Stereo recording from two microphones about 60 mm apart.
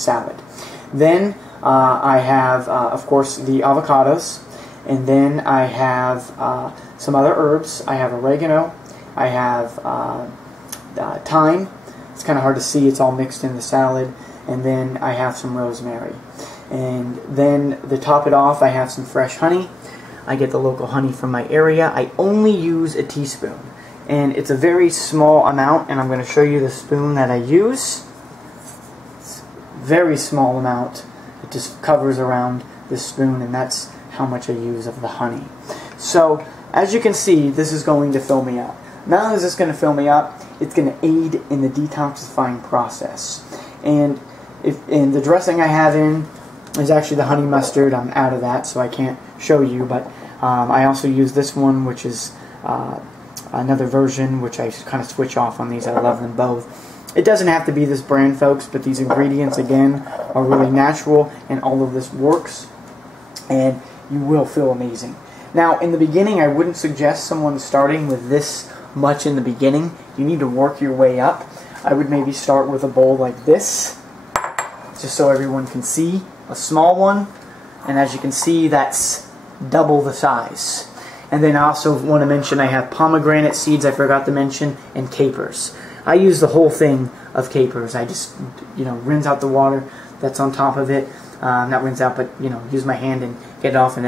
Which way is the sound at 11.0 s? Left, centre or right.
Centre.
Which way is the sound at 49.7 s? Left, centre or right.
Centre.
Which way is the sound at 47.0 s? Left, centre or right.
Centre.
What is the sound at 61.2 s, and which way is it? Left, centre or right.
Speech, centre.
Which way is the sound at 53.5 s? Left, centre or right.
Centre.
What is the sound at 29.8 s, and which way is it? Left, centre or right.
A woman's voice, centre.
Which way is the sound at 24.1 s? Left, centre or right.
Centre.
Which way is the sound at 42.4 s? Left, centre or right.
Centre.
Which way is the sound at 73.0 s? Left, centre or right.
Centre.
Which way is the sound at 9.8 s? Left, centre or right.
Centre.